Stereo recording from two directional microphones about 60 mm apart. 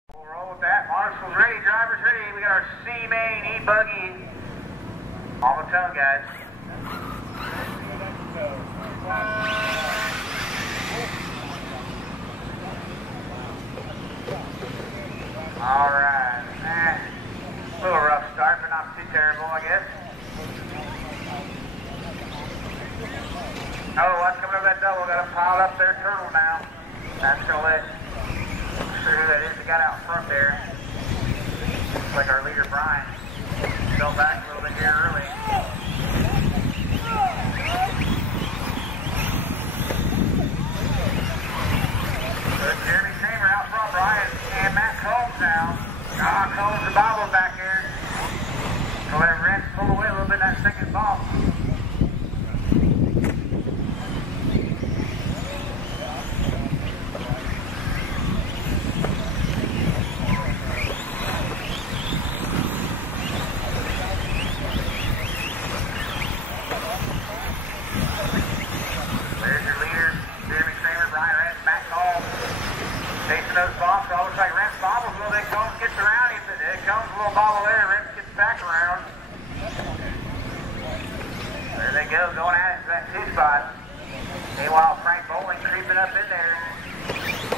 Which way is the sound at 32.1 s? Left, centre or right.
Right.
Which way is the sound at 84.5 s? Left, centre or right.
Right.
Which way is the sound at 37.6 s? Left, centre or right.
Centre.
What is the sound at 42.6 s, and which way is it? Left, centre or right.
Vehicle, right.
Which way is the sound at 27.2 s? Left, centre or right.
Right.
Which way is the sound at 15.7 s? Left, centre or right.
Right.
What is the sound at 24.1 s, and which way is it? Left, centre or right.
A man's voice, right.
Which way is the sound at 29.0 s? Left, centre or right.
Right.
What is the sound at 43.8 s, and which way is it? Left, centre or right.
Vehicle, right.